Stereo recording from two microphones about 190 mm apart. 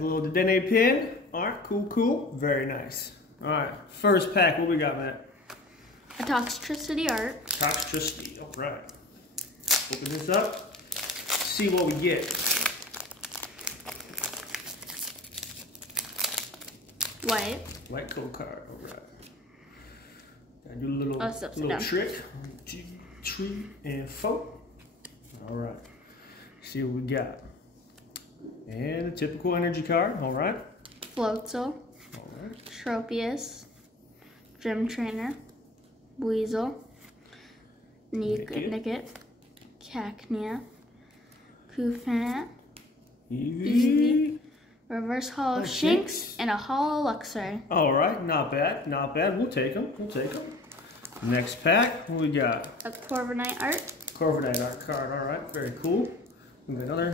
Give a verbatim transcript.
A little Dene pin. All right, cool, cool. Very nice. All right, first pack. What we got, Matt? A Toxtricity art. Toxtricity. All right. Open this up. See what we get. White. White code card. All right. Gotta do a little, oh, little trick. One, two, three, and four. All right. See what we got. And a typical energy card. All right. Floatzel. All right. Tropius. Gym Trainer. Weasel. Nickit. Cacnea. Cufant. Eevee. Reverse Hollow oh, Shinx. And a Hollow Luxray. All right. Not bad. Not bad. We'll take them. We'll take them. Next pack. What we got? A Corviknight art. Corviknight art card. All right. Very cool. We got another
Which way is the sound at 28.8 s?
55° left (ahead or behind).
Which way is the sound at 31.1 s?
Centre (ahead or behind).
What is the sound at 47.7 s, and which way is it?
Speech, 50° left (ahead or behind).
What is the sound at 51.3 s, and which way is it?
Speech, 65° left (ahead or behind).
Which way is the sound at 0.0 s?
50° left (ahead or behind).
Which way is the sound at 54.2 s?
55° left (ahead or behind).